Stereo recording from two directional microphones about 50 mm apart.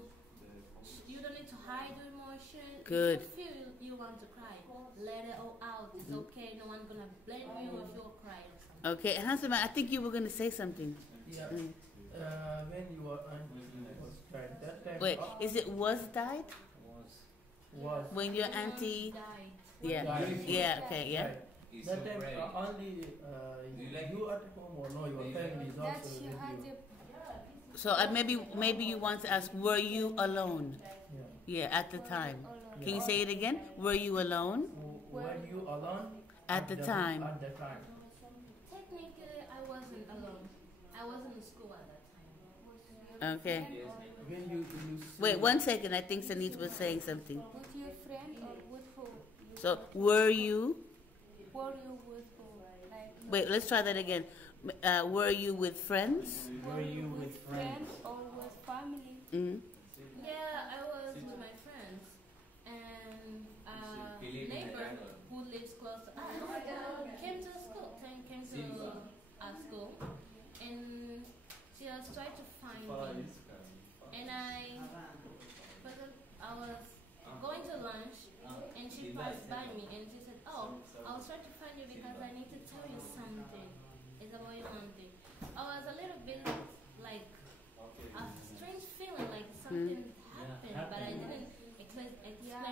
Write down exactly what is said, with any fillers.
You don't need to hide your emotion. Good. If you feel you want to cry, let it all out. It's okay. No one's gonna blame you if you're crying or something. Okay, Handsome, I think you were gonna say something. Yeah. Mm. Uh, when you were auntie was died, that time. Wait, is it was died? Was. Was. When your auntie died. Yeah. Died. Yeah. Okay. Yeah. Right. That time uh, only uh, you, you at home or no, your family is also with you. So uh, maybe maybe you want to ask, were you alone? Yeah, yeah at the time. Yeah. Can you say it again? Were you alone? Were you alone? At, at the, the time. At the time. Technically, I wasn't alone. I wasn't in school at that time. Okay. When you, you Wait one second. I think Sanit was saying something. With your friend or with who? So were you? Were you with who? Like, Wait, let's try that again. Uh, were you with friends? Were you with friends or with family? Mm-hmm. Yeah, I was with my friends and a neighbor who lives close to us came to school, came to our school, and she was trying to find me. And I, I was going to lunch, and she passed by me, and she said, "Oh, I was trying to find you because I need to tell you something. It's about your auntie." I was a little bit like a strange feeling, like something mm. happened, but I didn't explain.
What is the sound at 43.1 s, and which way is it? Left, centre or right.
Speech, left.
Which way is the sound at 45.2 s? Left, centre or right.
Left.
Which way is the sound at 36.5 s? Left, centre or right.
Left.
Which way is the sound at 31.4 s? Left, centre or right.
Left.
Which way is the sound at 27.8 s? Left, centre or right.
Left.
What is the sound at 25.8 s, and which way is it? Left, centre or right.
A woman's voice, centre.